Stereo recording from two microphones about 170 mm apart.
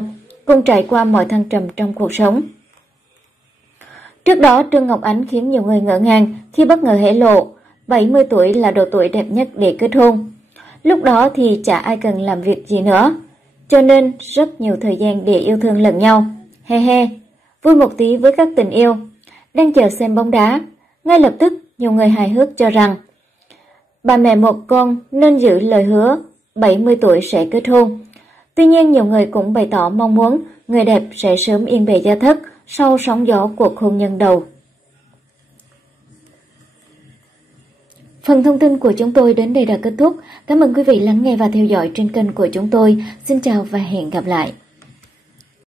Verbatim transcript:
cùng trải qua mọi thăng trầm trong cuộc sống. Trước đó, Trương Ngọc Ánh khiến nhiều người ngỡ ngàng khi bất ngờ hé lộ bảy mươi tuổi là độ tuổi đẹp nhất để kết hôn. Lúc đó thì chả ai cần làm việc gì nữa, cho nên rất nhiều thời gian để yêu thương lẫn nhau. He he, vui một tí với các tình yêu đang chờ xem bóng đá. Ngay lập tức, nhiều người hài hước cho rằng bà mẹ một con nên giữ lời hứa bảy mươi tuổi sẽ kết hôn. Tuy nhiên, nhiều người cũng bày tỏ mong muốn người đẹp sẽ sớm yên bề gia thất sau sóng gió cuộc hôn nhân đầu. Phần thông tin của chúng tôi đến đây đã kết thúc. Cảm ơn quý vị lắng nghe và theo dõi trên kênh của chúng tôi. Xin chào và hẹn gặp lại.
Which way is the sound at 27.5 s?
10° left (ahead or behind).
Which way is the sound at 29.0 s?
10° left (ahead or behind).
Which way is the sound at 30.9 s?
10° left (ahead or behind).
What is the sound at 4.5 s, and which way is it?
A woman's voice, 10° left (ahead or behind).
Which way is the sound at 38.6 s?
Centre (ahead or behind).